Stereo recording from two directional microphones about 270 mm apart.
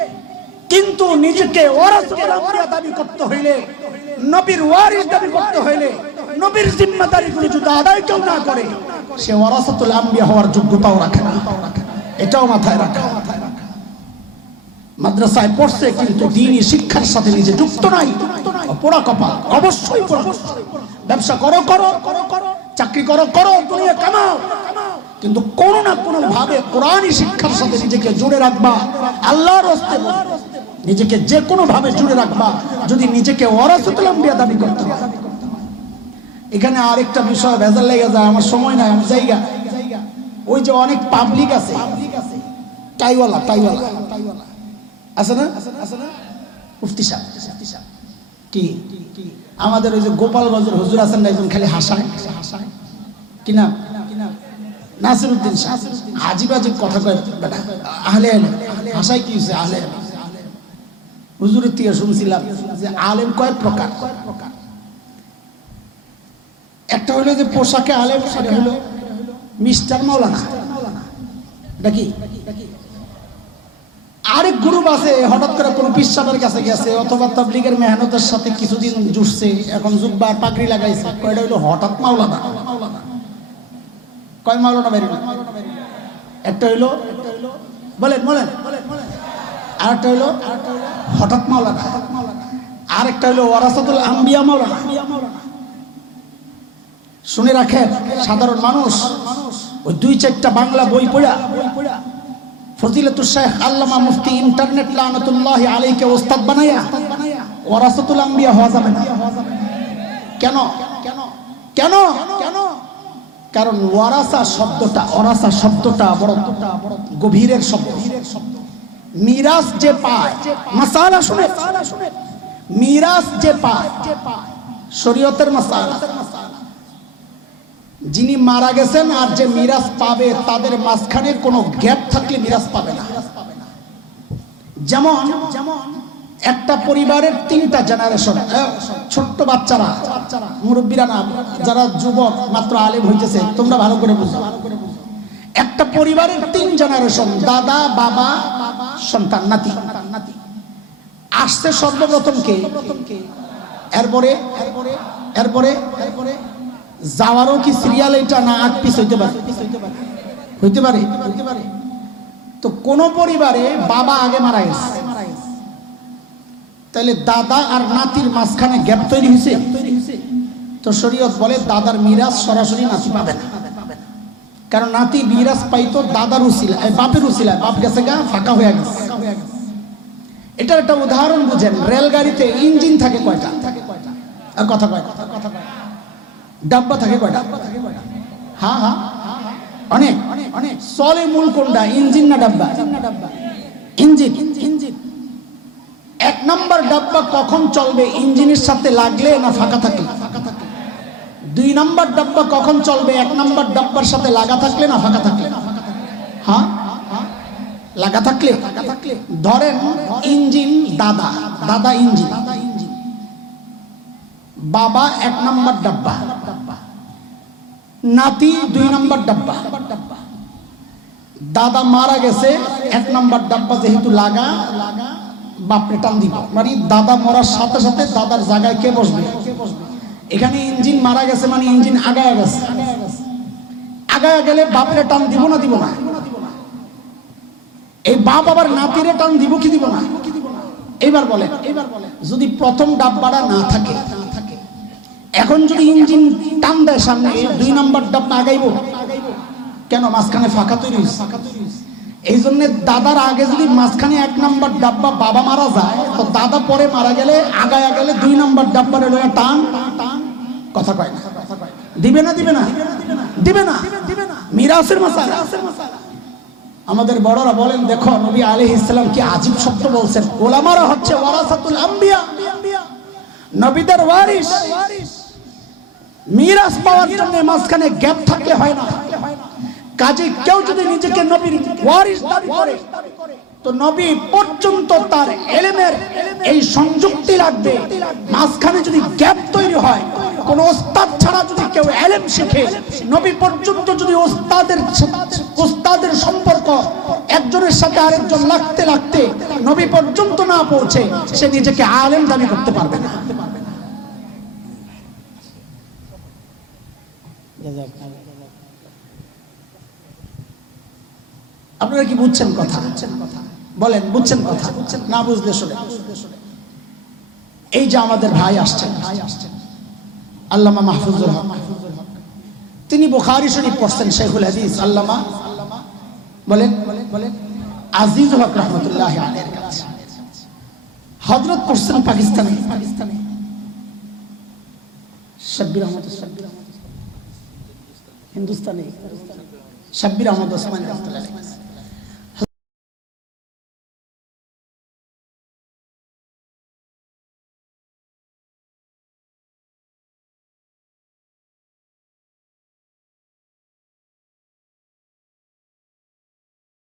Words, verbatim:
কিন্তু নিজেকে ওয়ারাসুল আম্বিয়া দাবি করতে হইলে, নবীর ওয়ারিস দাবি করতে হইলে, নবীর জিম্মাদারিগুলো যদি আদায় কেউ না করে, সে ওয়ারাসাতুল আম্বিয়া হওয়ার যোগ্যতাও রাখে না। এটাও মাথায় রাখা। মাদ্রাসায় পড়ছে কিন্তু দ্বীনি শিক্ষার সাথে নিজে যুক্ত নাই, পোড়া কপাল। অবশ্যই ব্যবসা করো করো চাকরি করো করো দুনিয়া কামাও, কিন্তু কোনো না কোনো ভাবে কোরআনী শিক্ষার সাথে নিজেকে জুড়ে রাখবা। আল্লাহর রাস্তে নিজেকে যে কোনো ভাবে জুড়ে রাখবা, যদি নিজেকে ওয়ারাসাতুল আম্বিয়া দাবি করতে হয়। এখানে আরেকটা বিষয় ভেজাল লেগে যায়, আমার সময় নাই, আমি জায়গা। ওই যে অনেক পাবলিক আছে, টাইওয়ালা টাইওয়ালা আছে না, মুফতি সাহেব কি আমাদের ওই যে গোপালগঞ্জের হুজুর আছেন না, একজন খালি হাসায় কি না, নাসিরউদ্দিন শাহ, আজিব আজিব কথা কয় বেটা। আহলে হাসায় কি হয়েছে? আহলে হুজুরের থেকে শুনছিলাম যে আলেম কয়েক প্রকার। একটা হলো যে পোশাকে আলেম, সেটা হলো মিস্টার মাওলানা, নাকি আরেক গ্রুপ আছে হঠাৎ করে কোনো পীর সাহেবের কাছে গেছে অথবা তাবলীগের মেহনতের সাথে কিছুদিন জুড়ছে, এখন জুব্বা আর পাগড়ি লাগাইছে, কয়টা হলো হঠাৎ মাওলানা। কয় মাওলানা বেরি? একটা হইলো বলেন বলেন, আর একটা হইলো হঠাৎ মাওলানা, আর একটা হইলো ওয়ারাসাতুল আম্বিয়া মাওলানা। শুনে রাখেন, সাধারণ মানুষ ওই দুই চারটা বাংলা বই পড়া ফজিলাতুল শাইখ আল্লামা মুফতি ইন্টারনেট লানাতুল্লাহি আলাইহি ওস্তাদ বানায়া ওয়ারাসাতুল আম্বিয়া হওয়া যাবে না। কেন কেন কেন? কারণ ওয়ারাসা শব্দটা, ওয়ারাসা শব্দটা বড় গভীরের শব্দ। মিরাস যে পায়, মাসালা শুনে, মিরাস যে পায় শরীয়তের মাসালা, যিনি মারা গেছেন আর যে মিরাস পাবে তাদের মাঝখানে কোনো গ্যাপ থাকলে মিরাস পাবে না। যেমন একটা পরিবারের তিনটা জেনারেশন, ছোট্ট বাচ্চারা, মুরব্বীরা না, যারা যুবক মাত্র আলেম হইতেছে, তোমরা ভালো করে বুঝো। একটা পরিবারের তিন জেনারেশন, দাদা বাবা সন্তান নাতি। আসছে সর্বপ্রথম কে? এরপরে এরপরে যাওয়ারও কি সিরিয়াল এটা না আগ পিছ হইতে পারে? হইতে পারে হইতে পারে তো কোন পরিবারে বাবা আগে মারা গেছে, তাহলে দাদা আর নাতির মাঝখানে গ্যাপ তৈরি হয়েছে। তো শরীয়ত বলে দাদার মিরাস সরাসরি নাতি পাবে না, কারণ নাতি মিরাস পাইতো দাদার উসিলা, বাপের উসিলা, বাপ গেছে গা, ফাঁকা হয়ে গেছে। এটার একটা উদাহরণ বুঝেন, রেলগাড়িতে ইঞ্জিন থাকে কয়টা? আর কথা কয় কথা কথা কয় ডাব্বা থাকে কয়টা? হ্যাঁ হ্যাঁ অনেক অনেক। চলে মূল কোনটা, ইঞ্জিন না ডাব্বা? ইঞ্জিন ইঞ্জিন এক নম্বর ডাব্বা কখন চলবে, ইঞ্জিনের সাথে লাগলে না ফাঁকা থাকলে? দুই নম্বর ডাব্বা কখন চলবে, এক নম্বর ডাব্বার সাথে লাগা থাকলে না ফাঁকা থাকলে? হ্যাঁ, লাগা থাকলে। ধরেন ইঞ্জিন দাদা, দাদা ইঞ্জিন, বাবা এক নম্বর ডাব্বা, নাতি দুই নম্বর ডাব্বা। দাদা মারা গেছে, এক নম্বর ডাব্বা যেহেতু লাগা, বাপরে টান দিব, মানে দাদা মরার সাথে সাথে দাদার জায়গায় কে বসবে? এখানে ইঞ্জিন মারা গেছে মানে ইঞ্জিন আগায় গেছে, আগায় গেলে বাপরে টান দিব না দিব না? এই বাপ আবার নাতিরে টান দিব কি দিব না? এইবার বলেন, যদি প্রথম ডাব্বাটা না থাকে, এখন যদি ইঞ্জিন টান দেয় সামনে, দুই নম্বর ডাব্বা আগাইব কেন? মাঝখানে ফাঁকা তৈরি হয়েছে। এই জন্য দাদার আগে যদি মাঝখানে এক নম্বর ডাব্বা বাবা মারা যায়, তো দাদা পরে মারা গেলে আগায় গেলে দুই নম্বর ডাব্বারে লয়ে টান, কথা কয় না? দিবে না দিবে না দিবে না মিরাসের মাসালা। আমাদের বড়রা বলেন, দেখো নবী আলাইহিস সালাম কি আজীব শব্দ বলছেন, ওলামারা হচ্ছে ওয়ারাসাতুল আম্বিয়া, নবীদের ওয়ারিস। মিরাস পাওয়ার জন্য মাঝখানে গ্যাপ থাকলে হয় না। কাজে কেউ যদি নিজেকে নবীর ওয়ারিস দাবি করে, তো নবী পর্যন্ত তার ইলমের এই সংযুক্তি লাগবে। মাঝখানে যদি গ্যাপ তৈরি হয়, কোন ওস্তাদ ছাড়া যদি কেউ ইলম শিখে, নবী পর্যন্ত যদি ওস্তাদের ওস্তাদের সম্পর্ক একজনের সাথে আরেকজন লাগতে লাগতে নবী পর্যন্ত না পৌঁছে, সে নিজেকে আলেম দাবি করতে পারবে না। আপনারা কি বুঝছেন কথা? বলেন বুঝছেন কথা? না বুঝলে শুনে, এই যে আমাদের ভাই আসছেন আল্লামা মাহফুজুল হক, তিনি বুখারী শরীফ পড়ছেন, শেখুল হাদিস আল্লামা বলেন আজিজুল হক রাহমাতুল্লাহ আলাইহির কাছে। হযরত পড়ছেন পাকিস্তানে, শাব্বির আহমদ হিন্দুস্তানি, শাব্বির আহমদ ওসমানী রাহমাতুল্লাহ আলাইহি।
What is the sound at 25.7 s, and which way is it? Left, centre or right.
A man's voice, centre.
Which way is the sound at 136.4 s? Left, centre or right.
Centre.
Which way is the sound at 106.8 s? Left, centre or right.
Centre.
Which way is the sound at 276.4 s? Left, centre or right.
Centre.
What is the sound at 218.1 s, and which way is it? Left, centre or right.
A man's voice, centre.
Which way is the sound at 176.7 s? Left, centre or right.
Centre.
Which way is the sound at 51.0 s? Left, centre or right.
Centre.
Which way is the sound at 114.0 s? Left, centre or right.
Centre.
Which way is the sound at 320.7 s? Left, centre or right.
Centre.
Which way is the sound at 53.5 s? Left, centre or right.
Centre.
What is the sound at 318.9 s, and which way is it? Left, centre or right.
Speech, centre.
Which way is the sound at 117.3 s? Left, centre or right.
Centre.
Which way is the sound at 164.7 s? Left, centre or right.
Centre.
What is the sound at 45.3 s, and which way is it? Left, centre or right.
Speech, centre.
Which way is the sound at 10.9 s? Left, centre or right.
Centre.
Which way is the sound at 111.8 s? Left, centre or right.
Centre.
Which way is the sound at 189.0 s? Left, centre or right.
Centre.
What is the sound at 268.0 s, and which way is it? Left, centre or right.
Speech, right.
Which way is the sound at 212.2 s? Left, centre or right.
Centre.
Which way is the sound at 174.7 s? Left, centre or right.
Centre.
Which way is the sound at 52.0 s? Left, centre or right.
Centre.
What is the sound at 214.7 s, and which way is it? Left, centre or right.
A man's voice, centre.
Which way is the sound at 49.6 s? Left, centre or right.
Right.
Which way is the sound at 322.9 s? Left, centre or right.
Centre.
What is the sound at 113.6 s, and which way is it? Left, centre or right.
A man's voice, centre.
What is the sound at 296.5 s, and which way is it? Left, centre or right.
A man's voice, centre.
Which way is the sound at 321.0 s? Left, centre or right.
Right.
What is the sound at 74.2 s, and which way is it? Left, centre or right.
A man's voice, centre.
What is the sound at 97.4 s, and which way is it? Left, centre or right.
A man's voice, centre.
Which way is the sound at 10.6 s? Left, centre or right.
Right.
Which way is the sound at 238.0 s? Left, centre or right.
Centre.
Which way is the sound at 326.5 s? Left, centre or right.
Centre.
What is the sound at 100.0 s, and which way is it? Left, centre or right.
A man's voice, centre.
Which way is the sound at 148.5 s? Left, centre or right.
Centre.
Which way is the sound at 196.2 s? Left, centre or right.
Centre.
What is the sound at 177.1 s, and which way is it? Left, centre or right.
A man's voice, right.